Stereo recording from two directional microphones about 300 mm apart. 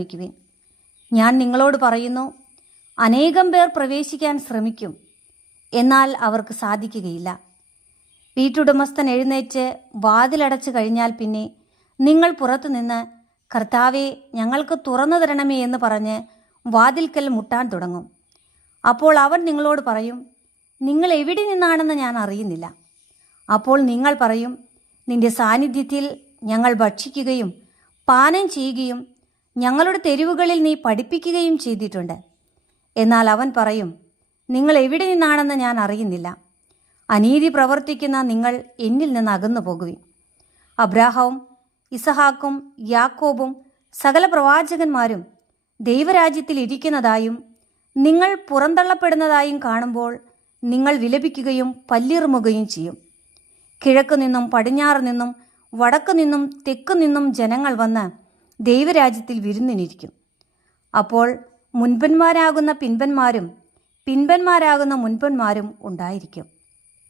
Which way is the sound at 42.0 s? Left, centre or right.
Centre.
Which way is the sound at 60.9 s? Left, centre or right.
Centre.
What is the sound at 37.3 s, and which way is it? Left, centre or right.
A woman's voice, centre.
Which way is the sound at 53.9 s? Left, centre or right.
Centre.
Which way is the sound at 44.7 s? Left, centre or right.
Centre.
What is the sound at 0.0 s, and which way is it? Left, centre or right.
A woman's voice, centre.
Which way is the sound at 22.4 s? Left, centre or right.
Centre.